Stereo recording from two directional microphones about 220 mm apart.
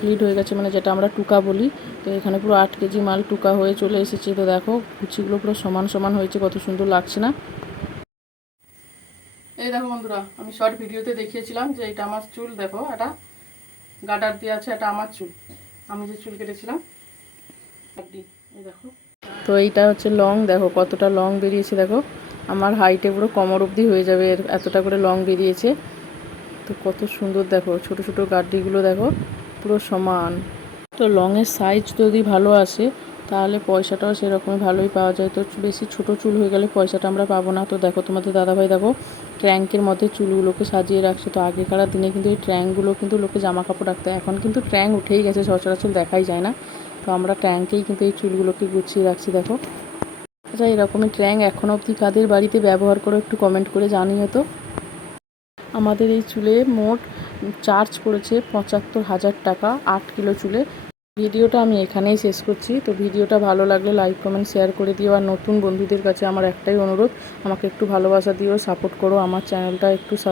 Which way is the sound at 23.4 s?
10° left (ahead or behind).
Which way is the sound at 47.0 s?
20° left (ahead or behind).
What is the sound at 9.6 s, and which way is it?
Speech, 15° right (ahead or behind).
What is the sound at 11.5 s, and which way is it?
Speech, 5° right (ahead or behind).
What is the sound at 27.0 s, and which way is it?
Speech, 15° left (ahead or behind).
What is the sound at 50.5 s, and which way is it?
Speech, 20° left (ahead or behind).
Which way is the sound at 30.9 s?
30° left (ahead or behind).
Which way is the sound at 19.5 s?
15° left (ahead or behind).